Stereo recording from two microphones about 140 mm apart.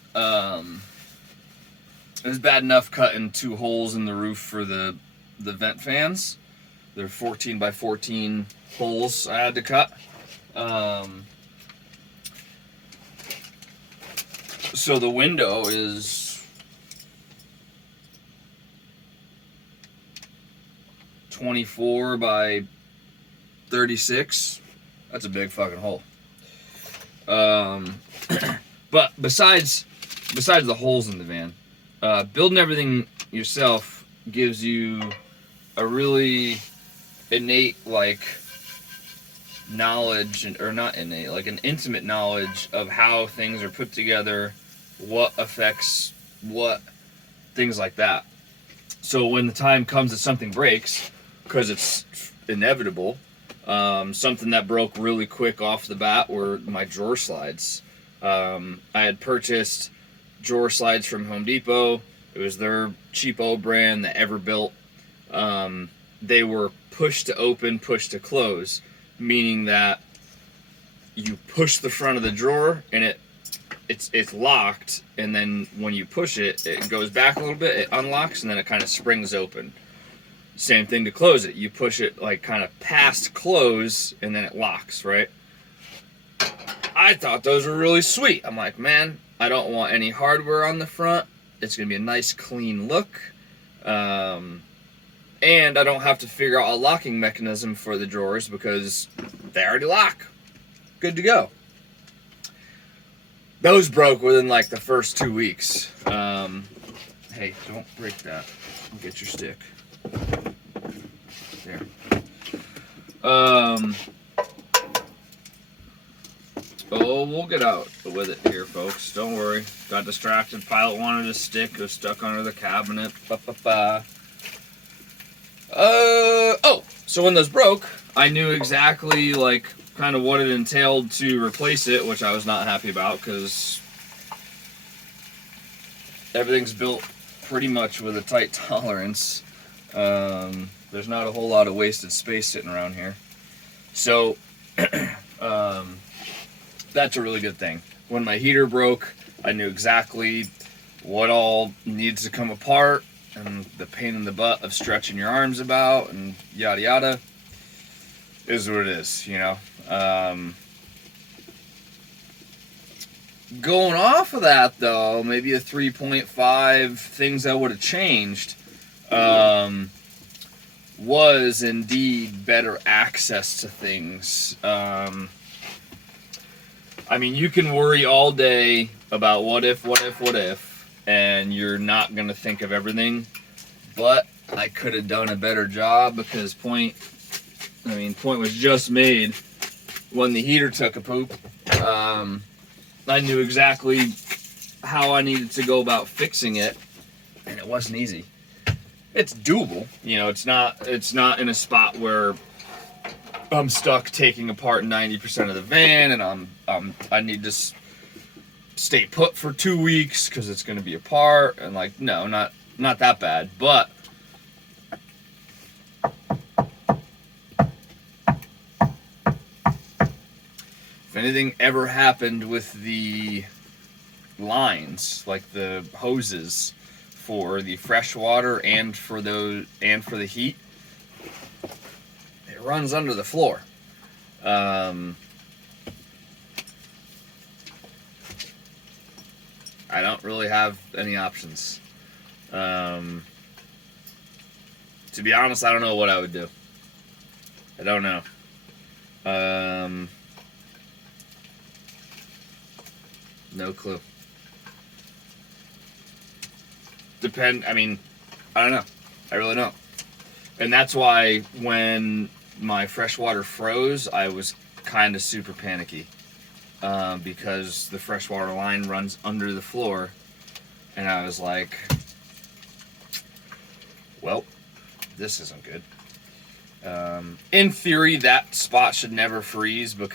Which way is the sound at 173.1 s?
45° right (ahead or behind).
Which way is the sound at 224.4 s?
10° right (ahead or behind).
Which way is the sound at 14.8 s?
20° right (ahead or behind).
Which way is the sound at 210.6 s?
25° right (ahead or behind).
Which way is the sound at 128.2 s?
25° right (ahead or behind).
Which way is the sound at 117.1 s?
35° right (ahead or behind).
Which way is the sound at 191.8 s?
15° right (ahead or behind).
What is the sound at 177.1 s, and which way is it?
Speech, 20° right (ahead or behind).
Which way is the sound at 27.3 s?
20° right (ahead or behind).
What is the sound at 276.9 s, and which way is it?
Speech, 15° right (ahead or behind).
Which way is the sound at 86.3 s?
20° right (ahead or behind).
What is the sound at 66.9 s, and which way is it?
Speech, 35° right (ahead or behind).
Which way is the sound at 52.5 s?
20° right (ahead or behind).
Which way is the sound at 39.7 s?
20° right (ahead or behind).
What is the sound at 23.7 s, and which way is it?
Speech, 20° right (ahead or behind).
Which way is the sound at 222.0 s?
40° right (ahead or behind).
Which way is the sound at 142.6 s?
35° right (ahead or behind).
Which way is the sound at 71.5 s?
35° right (ahead or behind).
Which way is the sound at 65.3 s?
25° right (ahead or behind).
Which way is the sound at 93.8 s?
10° right (ahead or behind).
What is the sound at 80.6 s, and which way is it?
Speech, 25° right (ahead or behind).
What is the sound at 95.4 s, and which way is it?
Speech, 15° right (ahead or behind).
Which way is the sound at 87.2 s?
35° right (ahead or behind).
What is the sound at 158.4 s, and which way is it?
Speech, 20° right (ahead or behind).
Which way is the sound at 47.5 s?
20° right (ahead or behind).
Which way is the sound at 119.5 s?
30° right (ahead or behind).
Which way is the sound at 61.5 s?
15° right (ahead or behind).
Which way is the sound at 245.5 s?
20° right (ahead or behind).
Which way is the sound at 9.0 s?
15° right (ahead or behind).